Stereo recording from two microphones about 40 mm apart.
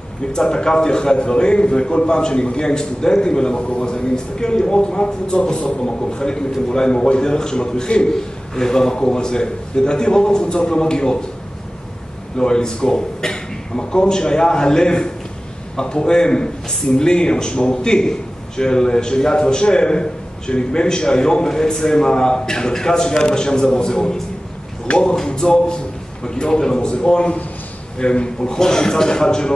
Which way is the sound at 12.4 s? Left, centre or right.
Centre.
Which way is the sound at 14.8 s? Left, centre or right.
Centre.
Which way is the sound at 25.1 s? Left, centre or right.
Centre.